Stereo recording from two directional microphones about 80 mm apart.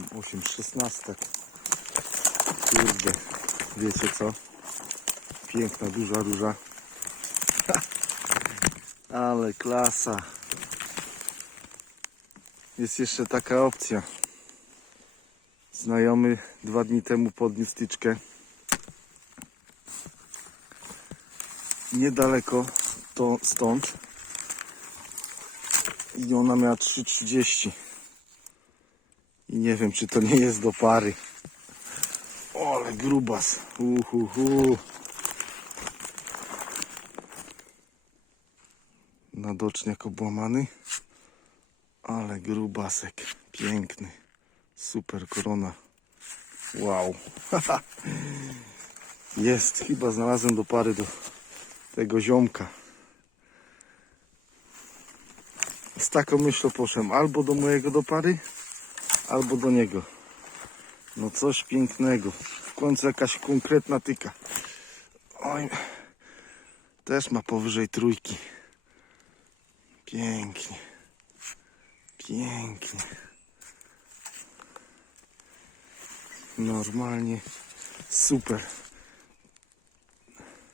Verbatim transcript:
W общем, szesnastek. Kurde, wiecie co? Piękna, duża róża. Ale klasa. Jest jeszcze taka opcja. Znajomy dwa dni temu podniósł tyczkę. Niedaleko to stąd. I ona miała trzy trzydzieści. I nie wiem, czy to nie jest do pary. O, ale grubas. Uhuhu. Nadoczniak obłamany. Ale grubasek. Piękny. Super korona. Wow. Jest. Chyba znalazłem do pary do tego ziomka. Z taką myślą poszedłem albo do mojego do pary, albo do niego. No coś pięknego. W końcu jakaś konkretna tyka. Oj, też ma powyżej trójki. Pięknie. Pięknie. Normalnie super.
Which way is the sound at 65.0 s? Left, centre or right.
Right.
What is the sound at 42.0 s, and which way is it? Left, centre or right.
Speech, centre.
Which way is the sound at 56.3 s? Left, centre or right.
Centre.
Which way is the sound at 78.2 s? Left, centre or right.
Centre.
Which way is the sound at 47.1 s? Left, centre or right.
Centre.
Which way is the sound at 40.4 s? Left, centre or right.
Centre.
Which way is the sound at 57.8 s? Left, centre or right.
Right.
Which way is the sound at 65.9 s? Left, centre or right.
Centre.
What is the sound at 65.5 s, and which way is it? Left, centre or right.
Speech, centre.